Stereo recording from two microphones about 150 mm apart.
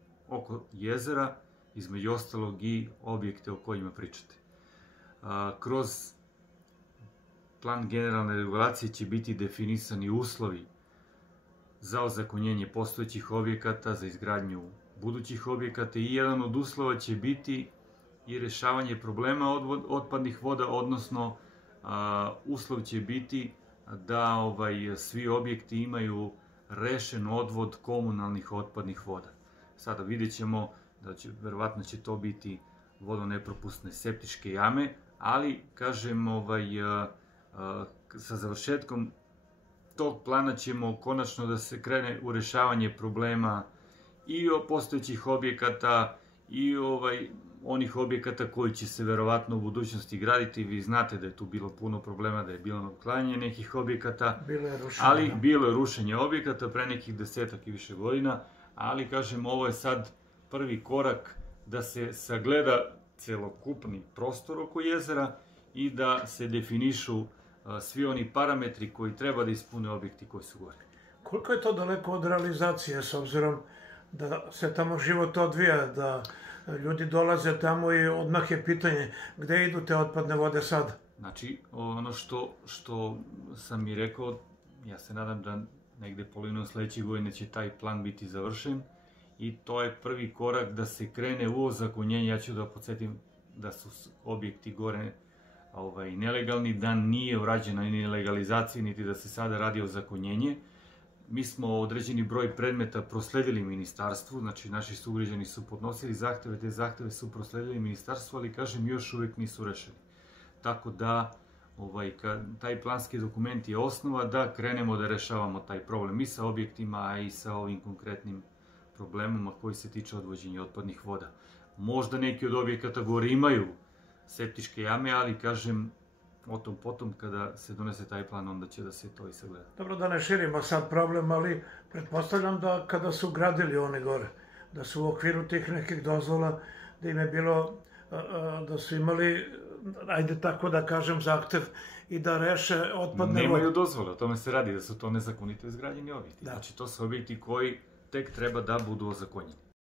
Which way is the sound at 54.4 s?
20° right (ahead or behind).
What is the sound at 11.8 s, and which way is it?
Speech, 5° left (ahead or behind).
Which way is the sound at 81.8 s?
10° left (ahead or behind).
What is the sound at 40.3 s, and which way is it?
Speech, 5° left (ahead or behind).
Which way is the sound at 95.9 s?
5° left (ahead or behind).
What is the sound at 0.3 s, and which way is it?
Speech, 10° left (ahead or behind).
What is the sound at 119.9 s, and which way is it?
Speech, 5° left (ahead or behind).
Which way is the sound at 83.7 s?
5° left (ahead or behind).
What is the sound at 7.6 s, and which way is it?
Speech, 5° left (ahead or behind).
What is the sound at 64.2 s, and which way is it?
Speech, 5° left (ahead or behind).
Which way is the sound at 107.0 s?
10° left (ahead or behind).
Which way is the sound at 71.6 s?
25° right (ahead or behind).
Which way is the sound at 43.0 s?
5° left (ahead or behind).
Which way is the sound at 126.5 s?
5° left (ahead or behind).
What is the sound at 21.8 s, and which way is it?
Speech, 5° left (ahead or behind).